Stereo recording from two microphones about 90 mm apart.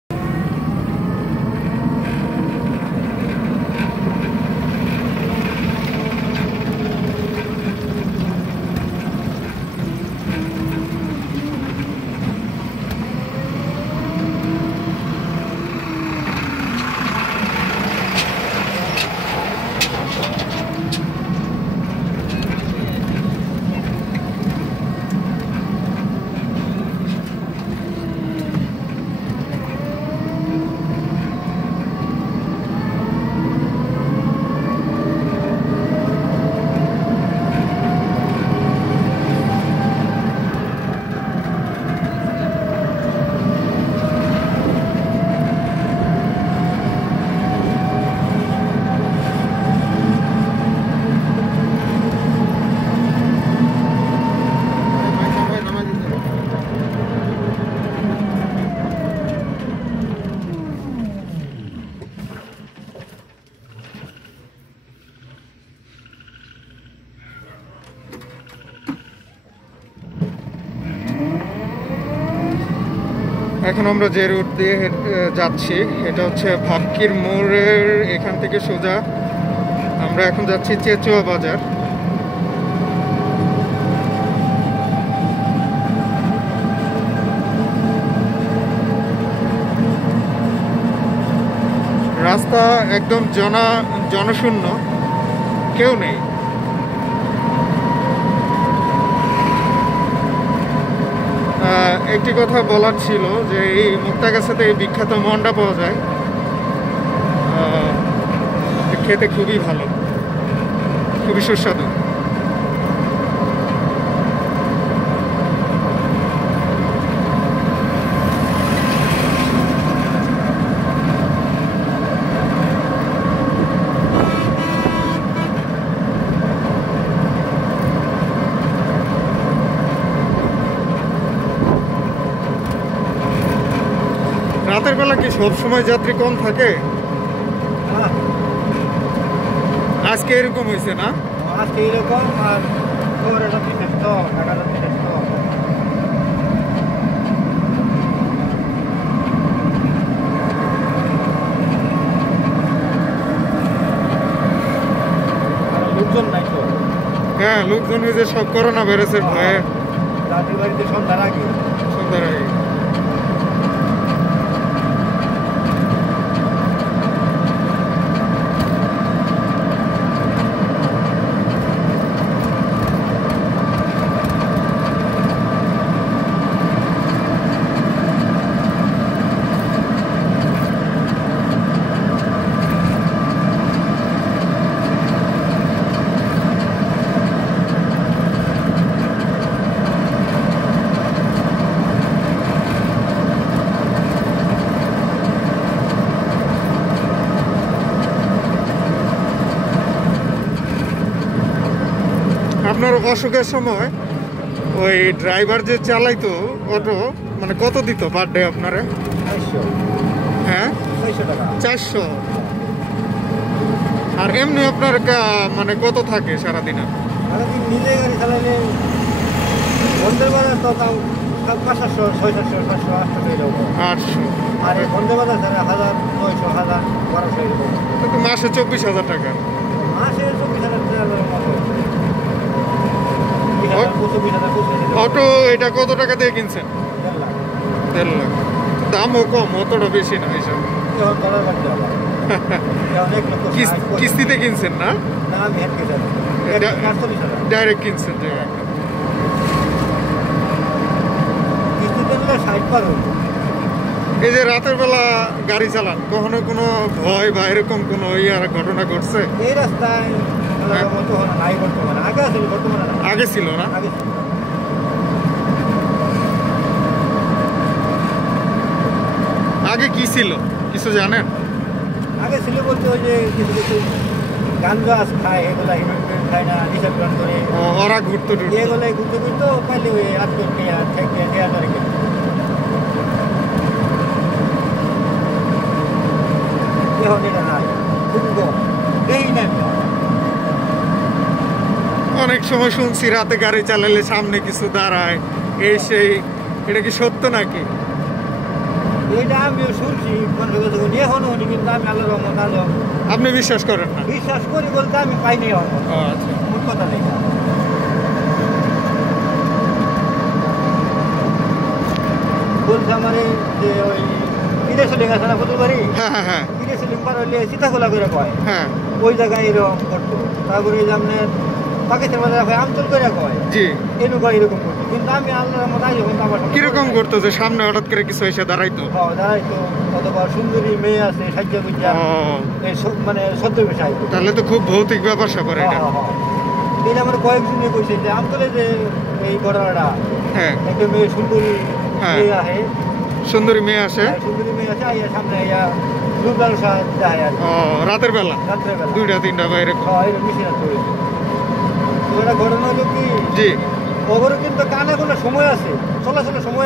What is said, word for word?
এখন আমরা যে রুট দিয়ে যাচ্ছি এটা হচ্ছে ভাবকির মোড়ের এখান থেকে সোজা আমরা এখন যাচ্ছি চেচুয়া বাজার। রাস্তা একদম জনা জনশূন্য, কেউ নেই। একটি কথা বলার ছিল যে এই মুক্তাগাছাতে এই বিখ্যাত মন্ডা পাওয়া যায়, খেতে খুবই ভালো, খুবই সুস্বাদু। রাতের বেলা কি সব সময় যাত্রী কম থাকে? আজকে এরকম হয়েছে না? আজকে এরকম আর লোকজন নাই তো। হ্যাঁ, লোকজন হয়েছে সব করোনা ভাইরাসের ভয়ে রাতের বাড়িতে সন্ধ্যার আগে সন্ধ্যার আগে আপনার অসুখের সময় ওই ড্রাইভার যে চালাইতো অটো মানে কত দিত পার ডে আপনারা? হ্যাঁ চারশো। আর এমনি আপনার মানে কত থাকে সারাদিনে? সারাদিন নিজে গাড়ি চালাইলে ঘন্টা বাজার তো দাম পাঁচশো ছয় সাতশো সাতশো আটশো আটশো আর ঘন্টা বাজার হাজার নয়শো হাজার বারোশো মাসে চব্বিশ হাজার টাকা। মাসে চব্বিশ হাজার টাকা। অটো এটা কত টাকা দিয়ে কিনছেন? দেড় লাখ। দামও কম, অতটা বেশি না এইসব। কিস্তিতে কিনছেন না? ডাইরেক্ট কিনছেন? এই যে রাতের বেলা গাড়ি চালান, কখনো কোনো ভয় বা এরকম কোনো ইয়ার ঘটনা ঘটছে? এই রাস্তায় আগে ছিল না? আগে কি ছিল কিছু জানেন? আগে ছিল বলতে ওই যে কিছু কিছু গাঞ্জা খায়, এগুলা হিমেন্ট খায় না, নিশা গ্রহণ করে ওরা ঘুরতে ঘুরতে এগুলাই ঘুরতে ঘুরতে পাইলে ওই আজকে থেকে দেওয়া তারিখে এখন এটা নাই, খুব কম এই নাই। অনেক সময় শুনছি রাতে গাড়ি চালালে সামনে কিছু দাঁড়ায় এই সেই, এটা কি সত্য নাকি? এটা আমিও শুনছি, এখনো শুনি, কিন্তু আমি আল্লাহর রহমত আলো। আপনি বিশ্বাস করেন না? বিশ্বাস করি বলতে আমি পাইনি, মূল কথা নেই। বলছে আমার যে ওই ঈদে সেলিং আছে না ফতুর বাড়ি, ঈদে সেলিং পার হইলে সীতাখোলা করে কয়, ওই জায়গায় এরকম করতো। তারপরে এই যে আপনার পাকিস্তান বাজার আমচল করে কয় এরকম এরকম করতো, কিন্তু আমি আল্লাহর রহমত আইলো। কিরকম করতো? যে সামনে হঠাৎ করে কিছু এসে দাঁড়াইতো? হ্যাঁ দাঁড়াইতো, অথবা সুন্দরী মেয়ে আছে সাজ্জা বুঝা মানে সদ্য বিষয়, তাহলে তো খুব ভৌতিক ব্যাপার স্যাপার এটা। এটা আমার কয়েকজনে কইছে যে আমচলে যে এই ঘটনাটা, হ্যাঁ একটা মেয়ে সুন্দরী মেয়ে আসে, সুন্দরী মেয়ে আসে সুন্দরী মেয়ে আসে আইয়া সামনে আইয়া রূপলাল শাহ যায় আর রাতের বেলা রাতের বেলা দুইটা তিনটা বাইরে মিশিয়ে চলে। ঘটনা হলো কি, জি ওগুলো কিন্তু কানে কোনো সময় আছে, চলাচলের সময়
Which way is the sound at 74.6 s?
20° left (ahead or behind).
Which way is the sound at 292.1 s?
5° right (ahead or behind).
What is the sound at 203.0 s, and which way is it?
Speech, 35° right (ahead or behind).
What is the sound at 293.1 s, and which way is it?
Speech, 20° right (ahead or behind).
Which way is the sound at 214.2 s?
15° right (ahead or behind).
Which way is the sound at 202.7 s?
20° right (ahead or behind).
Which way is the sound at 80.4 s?
15° left (ahead or behind).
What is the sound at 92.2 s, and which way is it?
Speech, 20° left (ahead or behind).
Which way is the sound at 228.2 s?
15° right (ahead or behind).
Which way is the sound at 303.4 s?
35° right (ahead or behind).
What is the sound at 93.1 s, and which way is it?
Speech, 5° left (ahead or behind).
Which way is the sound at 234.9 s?
15° right (ahead or behind).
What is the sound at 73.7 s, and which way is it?
Speech, 5° left (ahead or behind).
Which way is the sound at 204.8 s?
20° right (ahead or behind).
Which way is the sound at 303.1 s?
15° right (ahead or behind).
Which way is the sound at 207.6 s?
25° right (ahead or behind).